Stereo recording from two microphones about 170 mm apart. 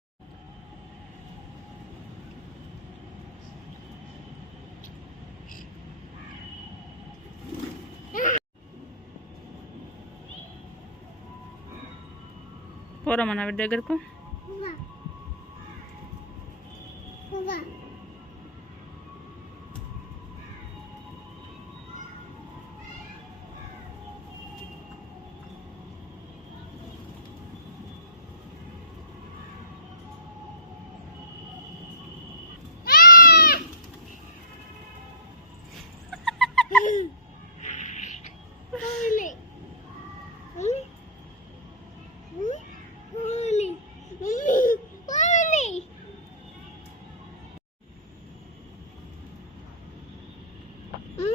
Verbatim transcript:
పోరమ్మా వీటి దగ్గరకు.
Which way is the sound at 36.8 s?
50° left (ahead or behind).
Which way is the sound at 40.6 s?
40° left (ahead or behind).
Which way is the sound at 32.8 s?
55° left (ahead or behind).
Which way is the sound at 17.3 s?
55° left (ahead or behind).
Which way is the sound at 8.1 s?
50° left (ahead or behind).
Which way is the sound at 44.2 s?
50° left (ahead or behind).